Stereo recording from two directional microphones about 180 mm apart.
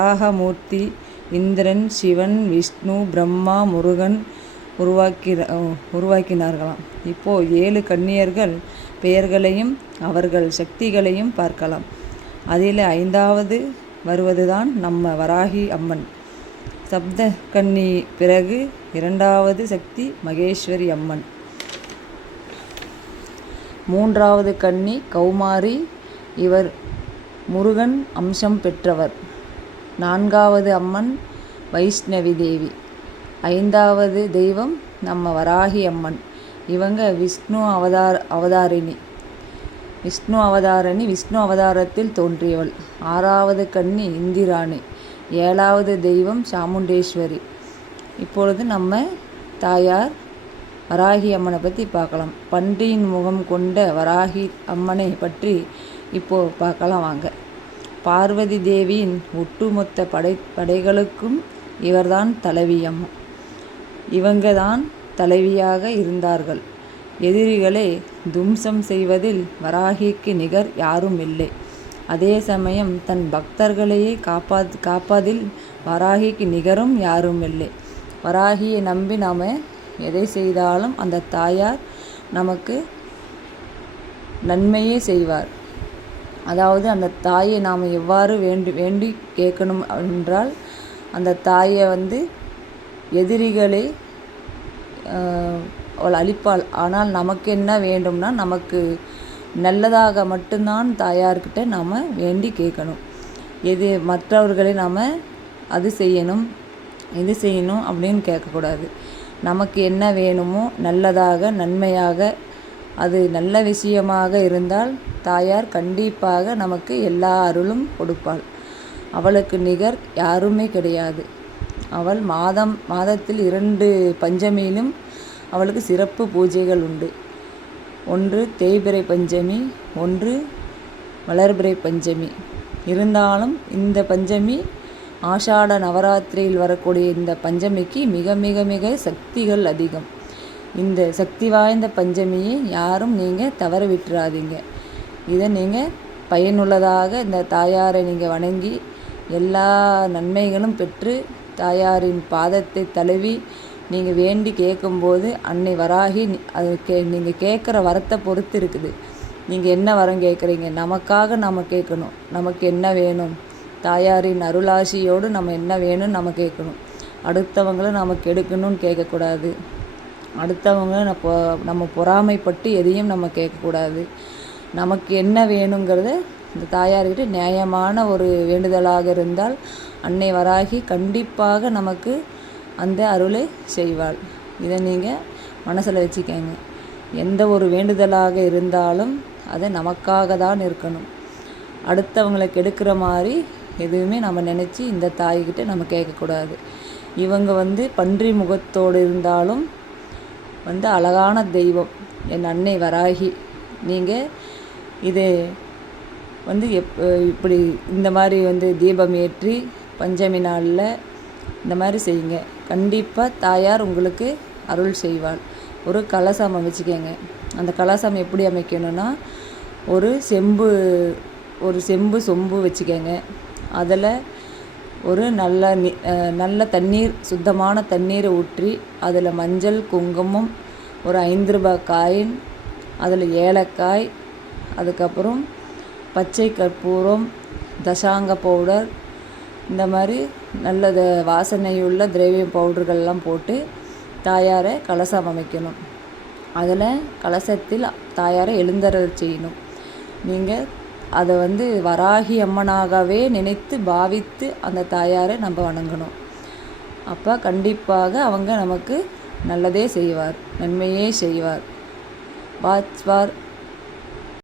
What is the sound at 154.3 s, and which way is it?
Speech, 25° right (ahead or behind).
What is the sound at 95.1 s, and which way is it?
A woman's voice, 20° right (ahead or behind).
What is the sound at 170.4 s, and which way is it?
Speech, 25° right (ahead or behind).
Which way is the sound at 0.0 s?
40° right (ahead or behind).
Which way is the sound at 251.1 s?
25° right (ahead or behind).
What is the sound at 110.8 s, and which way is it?
A woman's voice, 25° right (ahead or behind).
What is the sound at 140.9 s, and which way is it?
Speech, 25° right (ahead or behind).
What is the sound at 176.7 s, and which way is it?
Speech, 25° right (ahead or behind).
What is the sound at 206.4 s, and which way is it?
Speech, 25° right (ahead or behind).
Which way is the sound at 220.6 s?
25° right (ahead or behind).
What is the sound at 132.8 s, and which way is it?
Speech, 25° right (ahead or behind).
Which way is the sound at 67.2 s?
35° right (ahead or behind).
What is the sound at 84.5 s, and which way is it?
A woman's voice, 25° right (ahead or behind).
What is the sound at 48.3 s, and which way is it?
A woman's voice, 30° right (ahead or behind).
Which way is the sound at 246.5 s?
25° right (ahead or behind).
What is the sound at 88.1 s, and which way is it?
A woman's voice, 30° right (ahead or behind).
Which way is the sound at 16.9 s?
40° right (ahead or behind).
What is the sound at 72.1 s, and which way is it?
A woman's voice, 35° right (ahead or behind).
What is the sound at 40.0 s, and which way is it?
Speech, 25° right (ahead or behind).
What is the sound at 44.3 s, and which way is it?
A woman's voice, 25° right (ahead or behind).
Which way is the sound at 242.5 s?
30° right (ahead or behind).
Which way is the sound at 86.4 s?
25° right (ahead or behind).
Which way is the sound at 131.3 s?
25° right (ahead or behind).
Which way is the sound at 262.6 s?
25° right (ahead or behind).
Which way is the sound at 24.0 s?
20° right (ahead or behind).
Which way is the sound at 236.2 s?
25° right (ahead or behind).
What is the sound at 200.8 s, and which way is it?
Speech, 30° right (ahead or behind).